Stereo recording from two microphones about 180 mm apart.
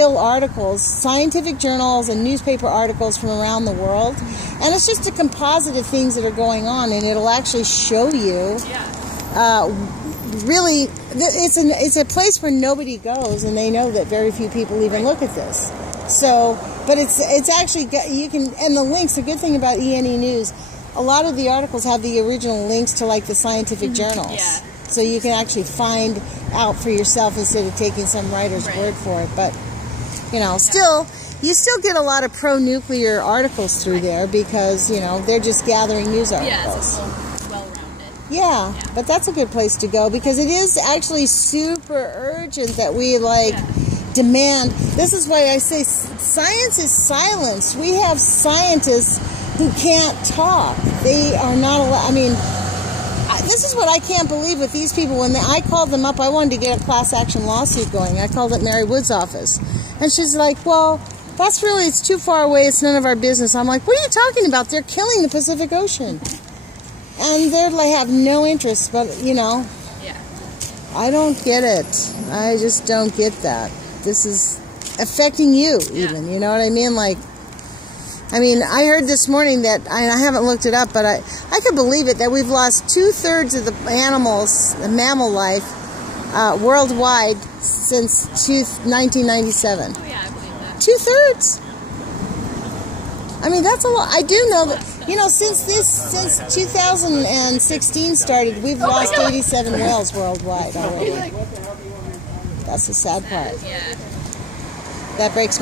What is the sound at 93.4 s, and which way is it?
A woman's voice, 25° left (ahead or behind).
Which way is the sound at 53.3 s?
35° left (ahead or behind).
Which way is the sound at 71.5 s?
25° left (ahead or behind).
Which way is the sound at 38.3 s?
35° left (ahead or behind).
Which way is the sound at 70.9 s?
35° left (ahead or behind).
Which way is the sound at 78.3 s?
20° left (ahead or behind).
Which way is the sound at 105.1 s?
30° left (ahead or behind).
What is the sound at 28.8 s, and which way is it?
Speech, 40° left (ahead or behind).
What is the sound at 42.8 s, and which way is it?
Speech, 35° left (ahead or behind).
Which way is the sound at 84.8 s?
20° left (ahead or behind).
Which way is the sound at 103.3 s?
50° left (ahead or behind).